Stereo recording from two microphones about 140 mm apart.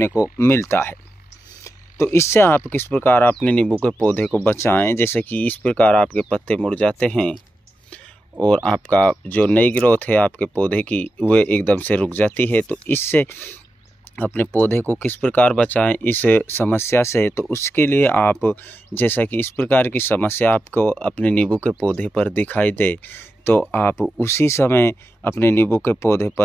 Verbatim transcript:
को मिलता है। तो इससे आप किस प्रकार अपने नींबू के पौधे को बचाएं, जैसे कि इस प्रकार आपके पत्ते मुड़ जाते हैं और आपका जो नई ग्रोथ है आपके पौधे की वो एकदम से रुक जाती है। तो इससे अपने पौधे को किस प्रकार बचाएं इस समस्या से, तो उसके लिए आप जैसा कि इस प्रकार की समस्या आपको अपने नींबू के पौधे पर दिखाई दे तो आप उसी समय अपने नींबू के पौधे पर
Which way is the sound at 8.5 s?
5° left (ahead or behind).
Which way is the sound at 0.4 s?
20° left (ahead or behind).